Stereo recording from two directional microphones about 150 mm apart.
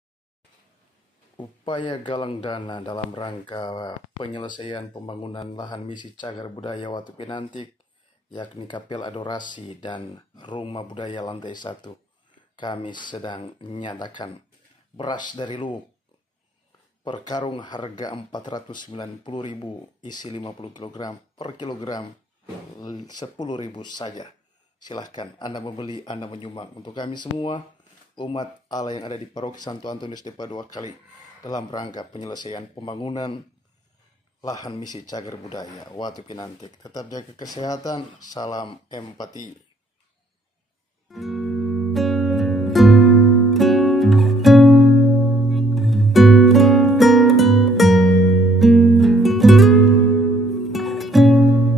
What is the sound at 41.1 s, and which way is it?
Music, centre (ahead or behind).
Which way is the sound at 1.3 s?
35° left (ahead or behind).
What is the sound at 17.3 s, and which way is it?
Speech, 30° left (ahead or behind).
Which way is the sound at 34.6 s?
25° left (ahead or behind).